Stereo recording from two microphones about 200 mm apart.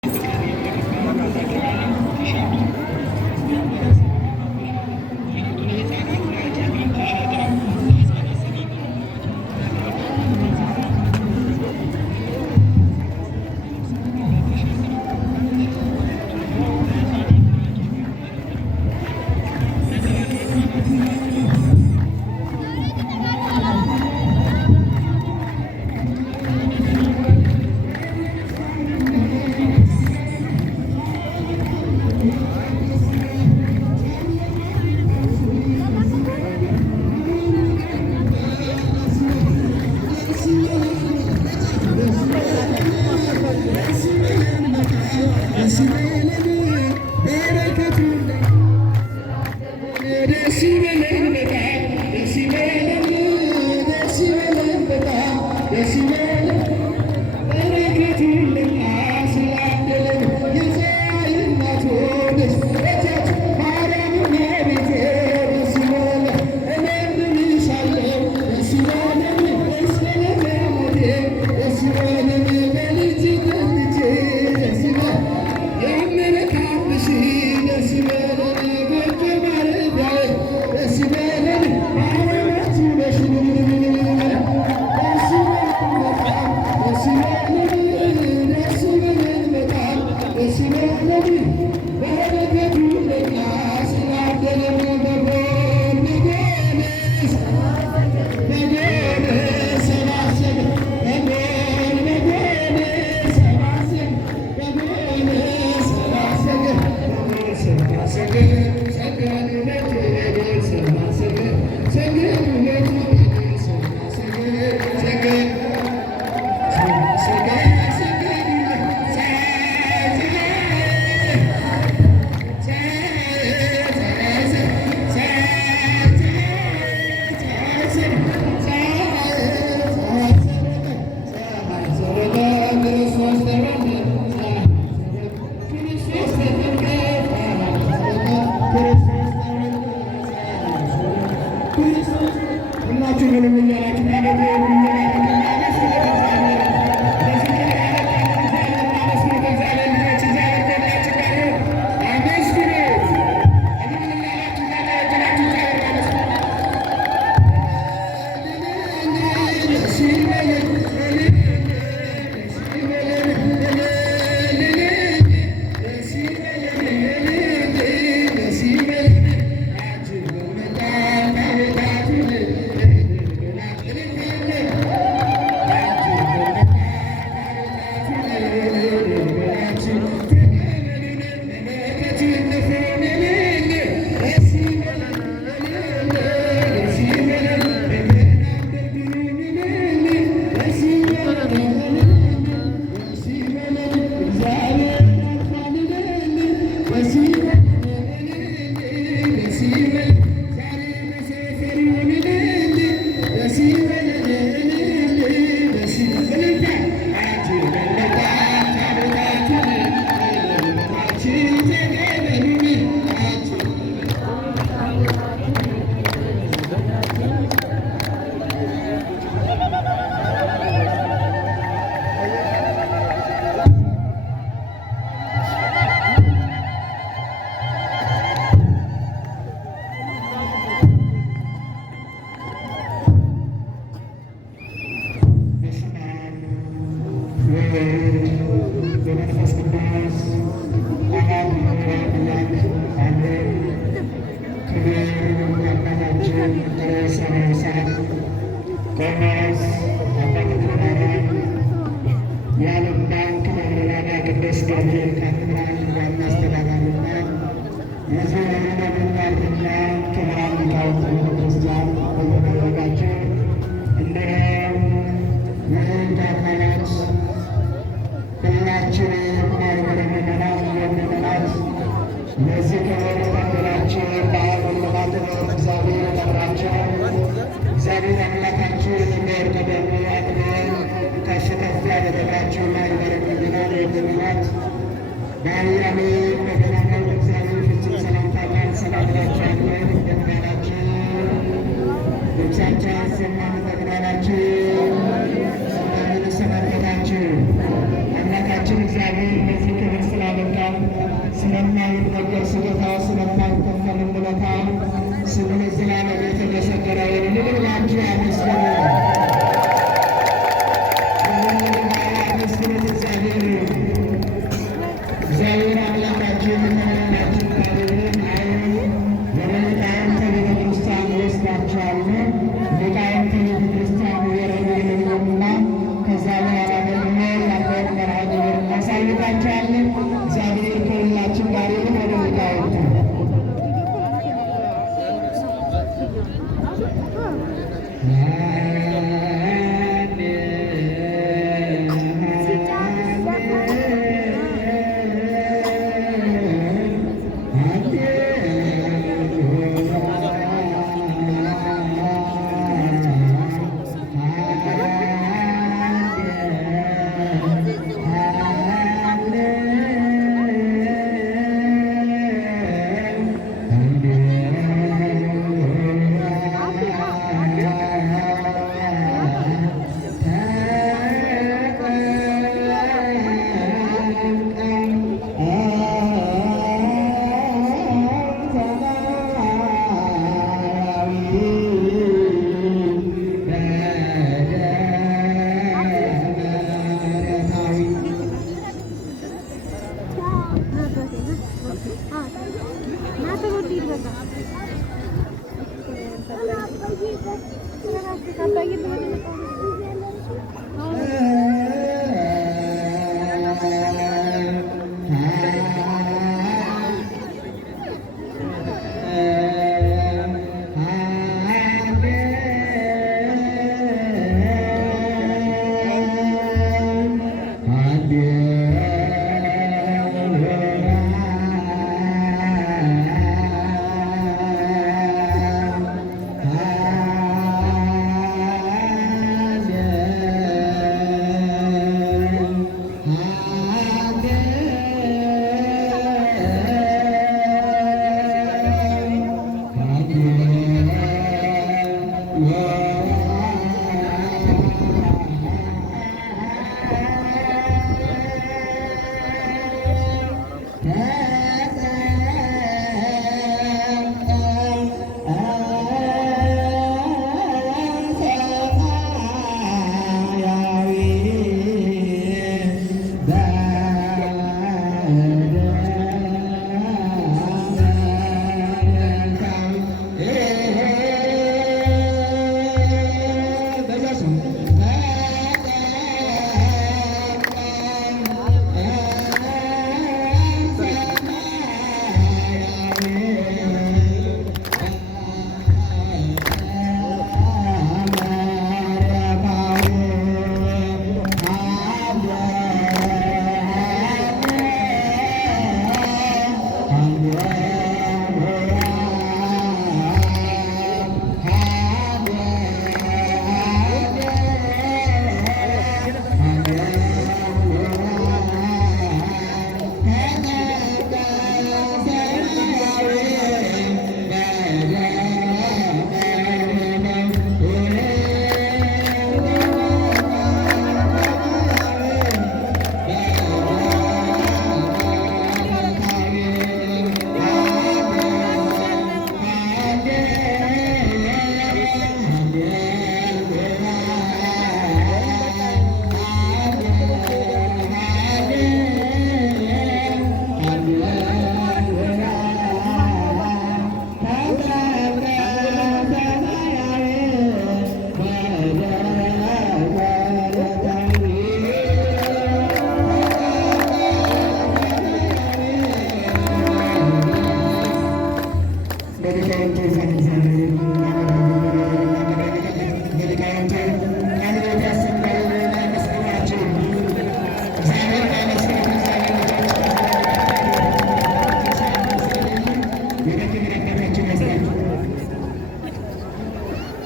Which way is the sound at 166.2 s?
65° right (ahead or behind).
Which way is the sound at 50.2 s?
60° right (ahead or behind).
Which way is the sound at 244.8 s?
60° right (ahead or behind).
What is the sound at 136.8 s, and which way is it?
Music, 30° right (ahead or behind).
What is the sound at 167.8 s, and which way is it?
Music, 65° right (ahead or behind).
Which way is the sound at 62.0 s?
20° right (ahead or behind).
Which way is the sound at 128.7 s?
40° right (ahead or behind).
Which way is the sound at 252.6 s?
50° right (ahead or behind).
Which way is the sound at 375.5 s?
40° right (ahead or behind).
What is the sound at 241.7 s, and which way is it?
Music, 50° right (ahead or behind).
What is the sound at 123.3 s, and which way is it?
Music, 65° right (ahead or behind).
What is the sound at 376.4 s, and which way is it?
Carnatic music, 40° right (ahead or behind).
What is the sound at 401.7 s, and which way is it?
Music, 50° right (ahead or behind).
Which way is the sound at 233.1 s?
15° right (ahead or behind).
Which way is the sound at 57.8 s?
40° right (ahead or behind).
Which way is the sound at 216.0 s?
40° right (ahead or behind).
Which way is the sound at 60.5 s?
20° right (ahead or behind).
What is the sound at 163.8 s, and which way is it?
Music, 65° right (ahead or behind).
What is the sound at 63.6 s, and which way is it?
Music, 20° right (ahead or behind).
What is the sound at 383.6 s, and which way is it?
Music, 55° right (ahead or behind).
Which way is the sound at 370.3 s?
55° right (ahead or behind).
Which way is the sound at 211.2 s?
65° right (ahead or behind).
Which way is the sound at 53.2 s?
20° right (ahead or behind).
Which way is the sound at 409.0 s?
60° right (ahead or behind).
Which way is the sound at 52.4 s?
45° right (ahead or behind).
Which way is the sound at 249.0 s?
45° right (ahead or behind).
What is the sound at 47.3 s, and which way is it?
Music, 60° right (ahead or behind).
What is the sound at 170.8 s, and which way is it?
Music, 65° right (ahead or behind).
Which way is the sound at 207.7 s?
65° right (ahead or behind).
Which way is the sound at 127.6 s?
65° right (ahead or behind).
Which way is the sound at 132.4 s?
20° right (ahead or behind).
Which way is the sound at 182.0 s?
65° right (ahead or behind).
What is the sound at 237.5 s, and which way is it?
Music, 55° right (ahead or behind).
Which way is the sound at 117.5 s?
60° right (ahead or behind).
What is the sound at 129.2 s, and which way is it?
Music, 20° right (ahead or behind).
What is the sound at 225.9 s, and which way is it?
Music, 35° left (ahead or behind).